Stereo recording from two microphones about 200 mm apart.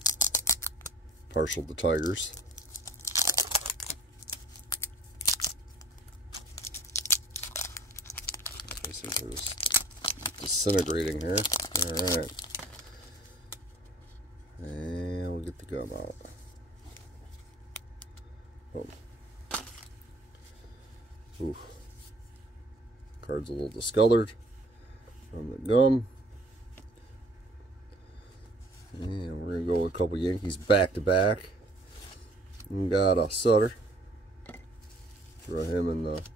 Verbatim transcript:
partial to Tigers. This is just disintegrating here. Alright. And we'll get the gum out. Oh. Oof. Card's a little discolored from the gum. And we're going to go with a couple Yankees back to back. We got a Sutter. Throw him in the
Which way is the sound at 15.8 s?
60° left (ahead or behind).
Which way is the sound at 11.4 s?
20° left (ahead or behind).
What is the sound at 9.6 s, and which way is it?
Scissors, 25° left (ahead or behind).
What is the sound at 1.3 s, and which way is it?
Speech, 65° left (ahead or behind).